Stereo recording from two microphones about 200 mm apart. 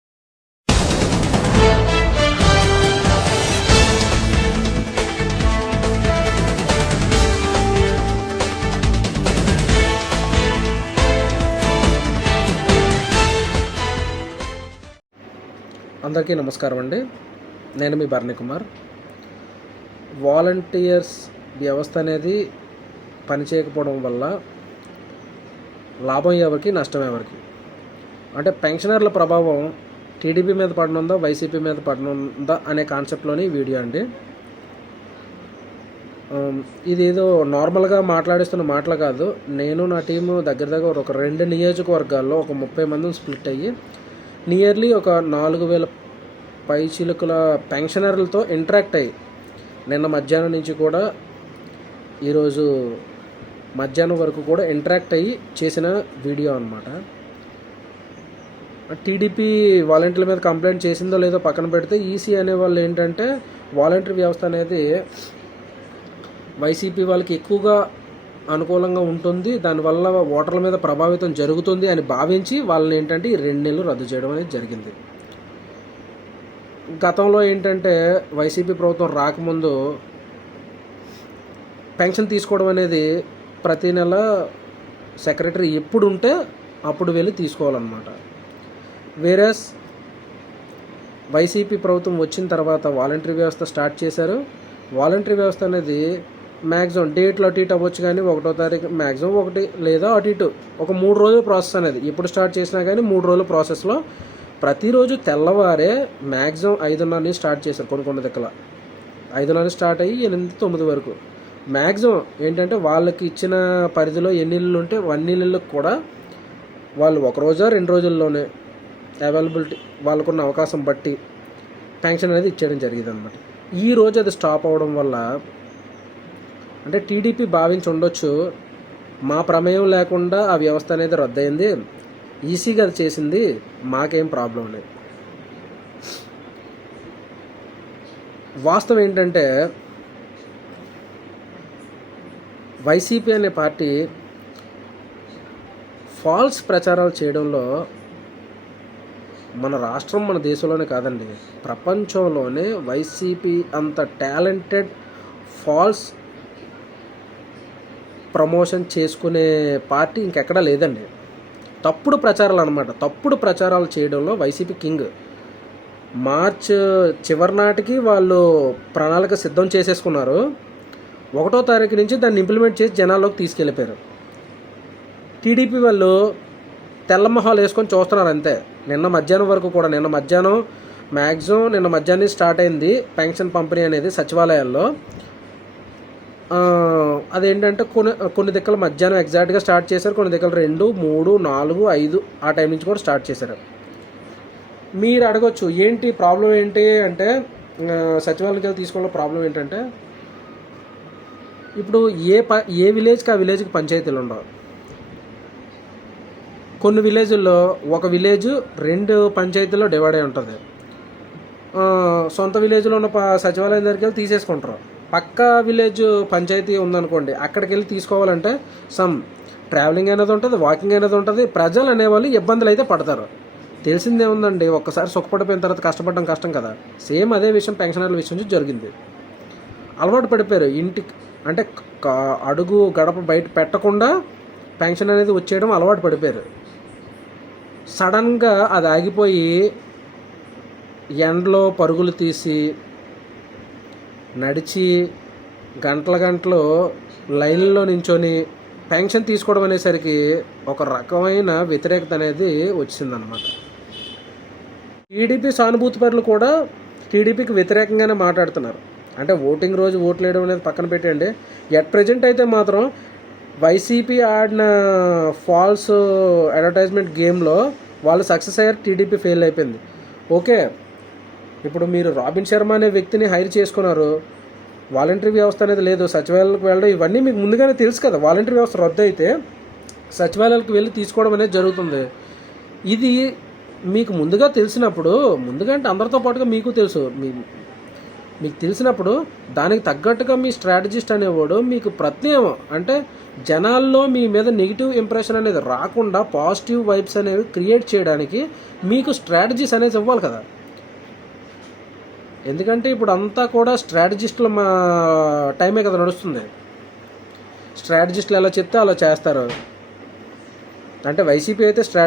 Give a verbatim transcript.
అందరికీ నమస్కారం అండి. నేను మీ భరణి కుమార్. వాలంటీర్స్ వ్యవస్థ అనేది పనిచేయకపోవడం వల్ల లాభం ఎవరికి, నష్టం ఎవరికి? అంటే పెన్షనర్ల ప్రభావం టీడీపీ మీద పడనుందా, వైసీపీ మీద పడనుందా అనే కాన్సెప్ట్లోని వీడియో అండి. ఇది ఏదో నార్మల్గా మాట్లాడిస్తున్న మాటలు కాదు. నేను నా టీము దగ్గర దగ్గర ఒక రెండు నియోజకవర్గాల్లో ఒక ముప్పై మందిని స్ప్లిట్ అయ్యి నియర్లీ ఒక నాలుగు వేల పై చిలుకల పెన్షనర్లతో ఇంటరాక్ట్ అయ్యి నిన్న మధ్యాహ్నం నుంచి కూడా ఈరోజు మధ్యాహ్నం వరకు కూడా ఇంటరాక్ట్ అయ్యి చేసిన వీడియో అన్నమాట. టీడీపీ వాలంటీర్ల మీద కంప్లైంట్ చేసిందో లేదో పక్కన పెడితే ఈసీ అనేవాళ్ళు ఏంటంటే వాలంటీర్ వ్యవస్థ అనేది వైసీపీ వాళ్ళకి ఎక్కువగా అనుకూలంగా ఉంటుంది, దానివల్ల ఓటర్ల మీద ప్రభావితం జరుగుతుంది అని భావించి వాళ్ళని ఏంటంటే ఈ రెండు నెలలు రద్దు చేయడం అనేది జరిగింది. గతంలో ఏంటంటే వైసీపీ ప్రభుత్వం రాకముందు పెన్షన్ తీసుకోవడం అనేది ప్రతి నెల సెక్రటరీ ఎప్పుడు ఉంటే అప్పుడు వెళ్ళి తీసుకోవాలన్నమాట. వేరేస్ వైసీపీ ప్రభుత్వం వచ్చిన తర్వాత వాలంటరీ వ్యవస్థ స్టార్ట్ చేశారు. వాలంటరీ వ్యవస్థ అనేది మ్యాక్సిమం డేట్లు అటు ఇటు అవ్వచ్చు, కానీ ఒకటో తారీఖు మ్యాక్సిమం ఒకటి లేదా అటు ఇటు ఒక మూడు రోజుల ప్రాసెస్ అనేది ఎప్పుడు స్టార్ట్ చేసినా కానీ మూడు రోజుల ప్రాసెస్లో ప్రతిరోజు తెల్లవారే మ్యాక్సిమం ఐదున్నరని స్టార్ట్ చేశారు. కొన్ని కొన్ని దగ్గర ఐదున్నరని స్టార్ట్ అయ్యి ఎనిమిది తొమ్మిది వరకు మ్యాక్సిమం ఏంటంటే వాళ్ళకి ఇచ్చిన పరిధిలో ఎన్ని ఇళ్ళు ఉంటే అన్ని ఇళ్ళకి కూడా వాళ్ళు ఒక రోజా రెండు రోజుల్లోనే అవైలబిలిటీ వాళ్ళకున్న అవకాశం బట్టి పెన్షన్ అనేది ఇచ్చేయడం జరిగింది అనమాట. ఈ రోజు అది స్టాప్ అవడం వల్ల అంటే టీడీపీ భావించి ఉండొచ్చు మా ప్రమేయం లేకుండా ఆ వ్యవస్థ అనేది రద్దయింది, ఈసీగా అది చేసింది, మాకేం ప్రాబ్లం లేదు. వాస్తవం ఏంటంటే వైసీపీ అనే పార్టీ ఫాల్స్ ప్రచారాలు చేయడంలో మన రాష్ట్రం మన దేశంలోనే కాదండి, ప్రపంచంలోనే వైసీపీ అంత టాలెంటెడ్ ఫాల్స్ ప్రమోషన్ చేసుకునే పార్టీ ఇంకెక్కడా లేదండి. తప్పుడు ప్రచారాలు అనమాట. తప్పుడు ప్రచారాలు చేయడంలో వైసీపీ కింగ్. మార్చ్ చివరి నాటికి వాళ్ళు ప్రణాళిక సిద్ధం చేసేసుకున్నారు. ఒకటో తారీఖు నుంచి దాన్ని ఇంప్లిమెంట్ చేసి జనాల్లోకి తీసుకెళ్ళిపోయారు. టీడీపీ వాళ్ళు తెల్లమొహాలు వేసుకొని చూస్తున్నారు అంతే. నిన్న మధ్యాహ్నం వరకు కూడా నిన్న మధ్యాహ్నం మ్యాక్సిమం నిన్న మధ్యాహ్నం స్టార్ట్ అయింది పెన్షన్ పంపిణీ అనేది సచివాలయాల్లో. అదేంటంటే కొన్ని కొన్ని దిక్కలు మధ్యాహ్నం ఎగ్జాక్ట్గా స్టార్ట్ చేశారు, కొన్ని దిక్కలు రెండు మూడు నాలుగు ఐదు ఆ టైం నుంచి కూడా స్టార్ట్ చేశారు. మీరు అడగొచ్చు ఏంటి ప్రాబ్లం ఏంటి అంటే, సచివాలయానికి వెళ్ళి తీసుకోవడం ప్రాబ్లం ఏంటంటే, ఇప్పుడు ఏ ప ఏ విలేజ్కి ఆ విలేజ్కి పంచాయతీలు ఉండవు. కొన్ని విలేజ్ల్లో ఒక విలేజ్ రెండు పంచాయతీల్లో డివైడ్ అయి ఉంటుంది. సొంత విలేజ్లో ఉన్న ప సచివాలయం దగ్గరికి వెళ్ళి తీసేసుకుంటారు. పక్క విలేజ్ పంచాయతీ ఉందనుకోండి, అక్కడికి వెళ్ళి తీసుకోవాలంటే సమ్ ట్రావెలింగ్ అనేది ఉంటుంది, వాకింగ్ అనేది ఉంటుంది. ప్రజలు అనేవాళ్ళు ఇబ్బందులు అయితే పడతారు. తెలిసిందే ఉందండి, ఒక్కసారి సుఖపడిపోయిన తర్వాత కష్టపడడం కష్టం కదా. సేమ్ అదే విషయం పెన్షనర్ల విషయం నుంచి జరిగింది. అలవాటు పడిపోయారు. ఇంటికి అంటే అడుగు గడప బయట పెట్టకుండా పెన్షన్ అనేది వచ్చేయడం అలవాటు పడిపోయారు. సడన్గా అది ఆగిపోయి ఎండలో పరుగులు తీసి నడిచి గంటల గంటలు లైన్లో నించొని పెన్షన్ తీసుకోవడం అనేసరికి ఒక రకమైన వ్యతిరేకత అనేది వచ్చిందనమాట. టీడీపీ సానుభూతిపరులు కూడా టీడీపీకి వ్యతిరేకంగానే మాట్లాడుతున్నారు. అంటే ఓటింగ్ రోజు ఓట్లు వేయడం అనేది పక్కన పెట్టండి, ఎట్ ప్రజెంట్ అయితే మాత్రం వైసీపీ ఆడిన ఫాల్స్ అడ్వర్టైజ్మెంట్ గేమ్లో వాళ్ళు సక్సెస్ అయ్యారు, టీడీపీ ఫెయిల్ అయిపోయింది. ఓకే, ఇప్పుడు మీరు రాబిన్ శర్మ అనే వ్యక్తిని హైర్ చేసుకున్నారు, వాలంటరీ వ్యవస్థ అనేది లేదు, సచివాలయాలకు వెళ్ళడం ఇవన్నీ మీకు ముందుగానే తెలుసు కదా. వాలంటరీ వ్యవస్థ రద్దు అయితే సచివాలయాలకు వెళ్ళి తీసుకోవడం అనేది జరుగుతుంది. ఇది మీకు ముందుగా తెలిసినప్పుడు, ముందుగా అంటే అందరితో పాటుగా మీకు తెలుసు, మీ మీకు తెలిసినప్పుడు దానికి తగ్గట్టుగా మీ స్ట్రాటజిస్ట్ అనేవాడు మీకు ప్రత్యేకం అంటే జనాల్లో మీ మీద నెగిటివ్ ఇంప్రెషన్ అనేది రాకుండా పాజిటివ్ వైబ్స్ అనేవి క్రియేట్ చేయడానికి మీకు స్ట్రాటజీస్ అనేది ఇవ్వాలి కదా. ఎందుకంటే ఇప్పుడు అంతా కూడా స్ట్రాటజిస్టుల మా టైమే కదా నడుస్తుంది. స్ట్రాటజిస్టులు ఎలా చెప్తే అలా చేస్తారు. అంటే వైసీపీ అయితే స్ట్రా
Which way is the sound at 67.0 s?
20° left (ahead or behind).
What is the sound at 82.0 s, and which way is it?
A man's voice, 15° left (ahead or behind).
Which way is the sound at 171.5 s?
15° left (ahead or behind).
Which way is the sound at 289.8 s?
15° left (ahead or behind).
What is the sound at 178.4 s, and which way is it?
Speech, 15° left (ahead or behind).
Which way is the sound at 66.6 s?
20° left (ahead or behind).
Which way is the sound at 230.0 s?
20° left (ahead or behind).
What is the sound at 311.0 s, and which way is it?
Speech, 20° left (ahead or behind).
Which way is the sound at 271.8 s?
15° left (ahead or behind).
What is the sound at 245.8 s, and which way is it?
Speech, 20° left (ahead or behind).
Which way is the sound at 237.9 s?
20° left (ahead or behind).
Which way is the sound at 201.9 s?
20° left (ahead or behind).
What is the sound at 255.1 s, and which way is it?
Speech, 20° left (ahead or behind).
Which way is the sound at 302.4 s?
20° left (ahead or behind).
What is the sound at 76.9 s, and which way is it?
A man's voice, 20° left (ahead or behind).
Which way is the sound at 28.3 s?
20° left (ahead or behind).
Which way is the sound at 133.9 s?
15° left (ahead or behind).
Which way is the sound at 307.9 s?
20° left (ahead or behind).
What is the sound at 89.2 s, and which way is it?
A man's voice, 15° left (ahead or behind).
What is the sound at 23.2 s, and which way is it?
Speech, 25° left (ahead or behind).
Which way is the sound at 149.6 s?
15° left (ahead or behind).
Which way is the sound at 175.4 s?
15° left (ahead or behind).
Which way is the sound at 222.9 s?
25° left (ahead or behind).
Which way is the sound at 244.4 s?
20° left (ahead or behind).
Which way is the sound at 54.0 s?
20° left (ahead or behind).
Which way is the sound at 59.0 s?
20° left (ahead or behind).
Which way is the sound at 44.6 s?
20° left (ahead or behind).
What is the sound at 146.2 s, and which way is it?
Speech, 15° left (ahead or behind).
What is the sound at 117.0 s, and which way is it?
Speech, 20° left (ahead or behind).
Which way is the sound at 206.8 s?
25° left (ahead or behind).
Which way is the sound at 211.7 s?
20° left (ahead or behind).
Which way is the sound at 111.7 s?
15° left (ahead or behind).